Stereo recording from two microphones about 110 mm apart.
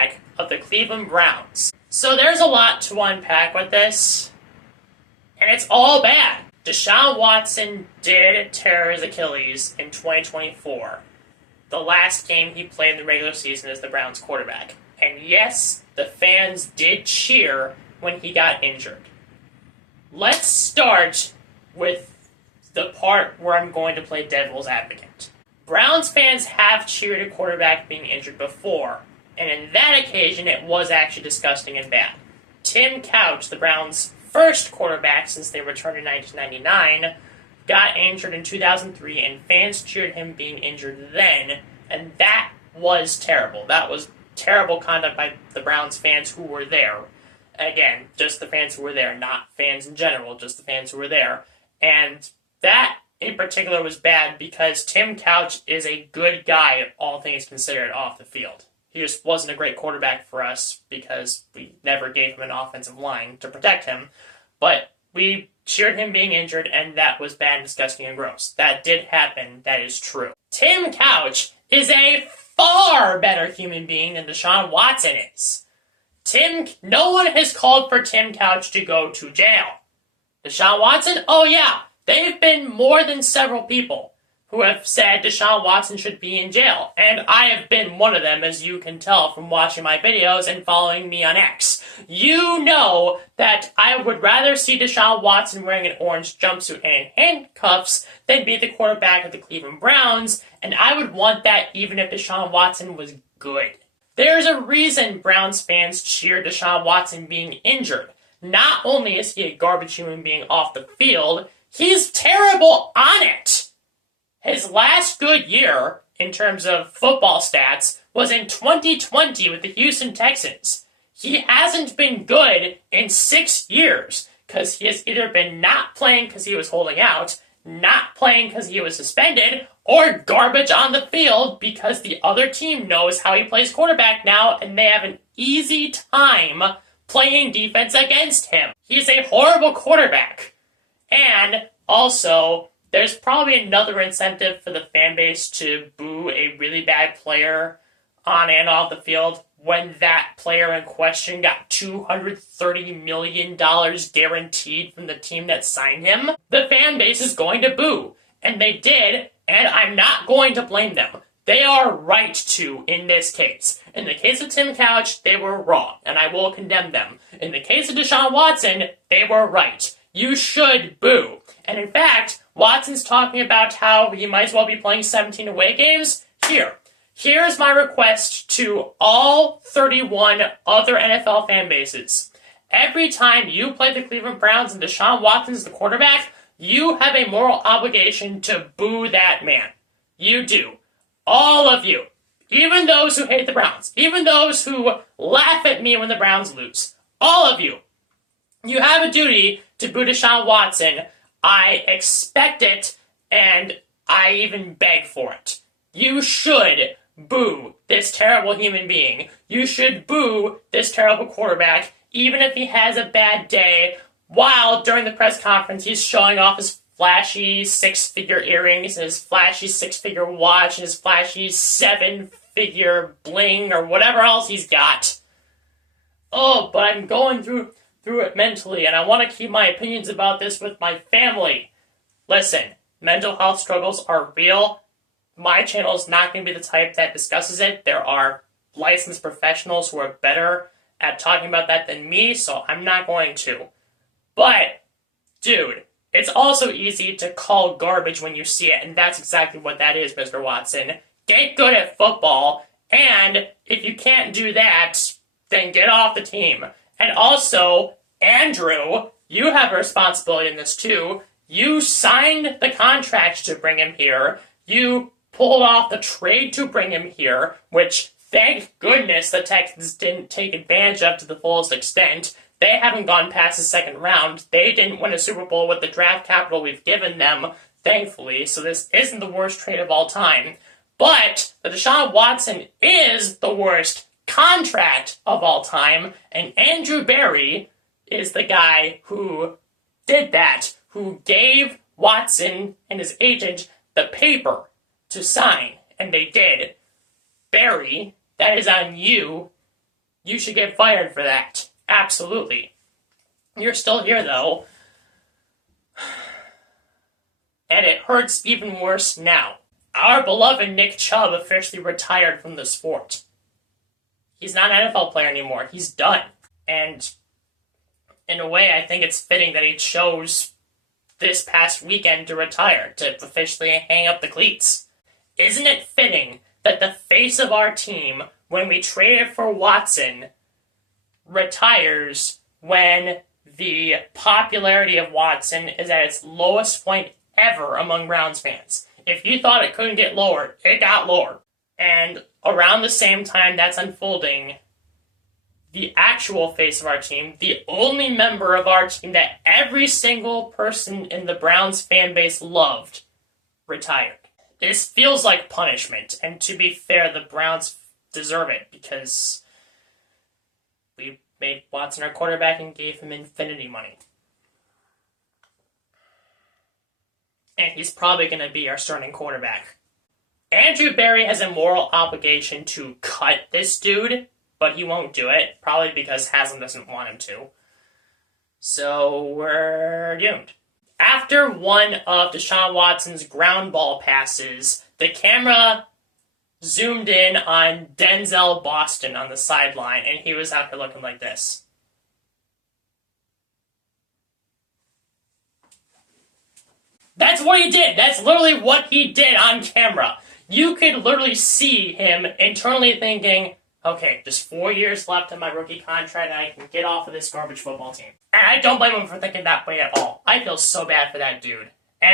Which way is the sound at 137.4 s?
50° right (ahead or behind).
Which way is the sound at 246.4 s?
50° right (ahead or behind).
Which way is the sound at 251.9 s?
50° right (ahead or behind).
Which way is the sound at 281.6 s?
45° right (ahead or behind).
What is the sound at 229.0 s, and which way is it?
Speech, 45° right (ahead or behind).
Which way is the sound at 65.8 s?
50° right (ahead or behind).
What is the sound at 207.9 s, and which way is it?
Speech, 50° right (ahead or behind).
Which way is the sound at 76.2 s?
50° right (ahead or behind).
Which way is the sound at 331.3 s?
50° right (ahead or behind).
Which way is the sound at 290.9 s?
50° right (ahead or behind).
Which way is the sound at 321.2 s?
45° right (ahead or behind).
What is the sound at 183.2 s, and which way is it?
Speech, 45° right (ahead or behind).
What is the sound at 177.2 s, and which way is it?
Speech, 45° right (ahead or behind).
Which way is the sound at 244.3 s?
50° right (ahead or behind).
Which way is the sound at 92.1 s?
55° right (ahead or behind).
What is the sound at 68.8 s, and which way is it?
Speech, 50° right (ahead or behind).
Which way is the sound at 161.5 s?
55° right (ahead or behind).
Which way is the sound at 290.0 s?
30° right (ahead or behind).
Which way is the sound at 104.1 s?
50° right (ahead or behind).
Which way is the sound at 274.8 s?
45° right (ahead or behind).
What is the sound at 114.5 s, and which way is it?
A woman's voice, 50° right (ahead or behind).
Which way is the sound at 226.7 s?
40° right (ahead or behind).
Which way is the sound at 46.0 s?
50° right (ahead or behind).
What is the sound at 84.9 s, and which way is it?
Speech, 45° right (ahead or behind).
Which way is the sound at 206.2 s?
50° right (ahead or behind).